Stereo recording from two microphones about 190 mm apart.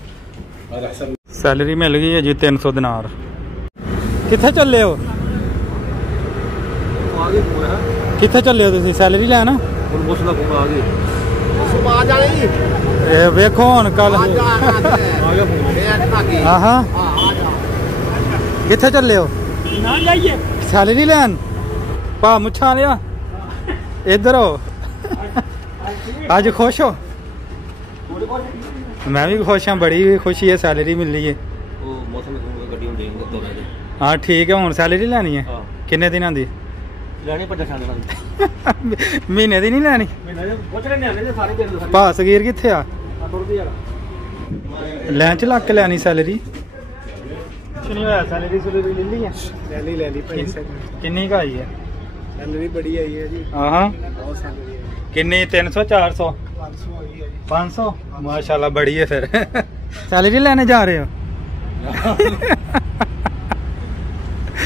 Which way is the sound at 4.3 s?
25° right (ahead or behind).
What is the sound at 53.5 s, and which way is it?
Speech, 10° left (ahead or behind).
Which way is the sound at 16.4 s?
20° right (ahead or behind).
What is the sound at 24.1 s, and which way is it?
Speech, 20° right (ahead or behind).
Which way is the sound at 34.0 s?
20° right (ahead or behind).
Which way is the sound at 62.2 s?
15° right (ahead or behind).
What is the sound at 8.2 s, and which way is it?
Speech, 25° right (ahead or behind).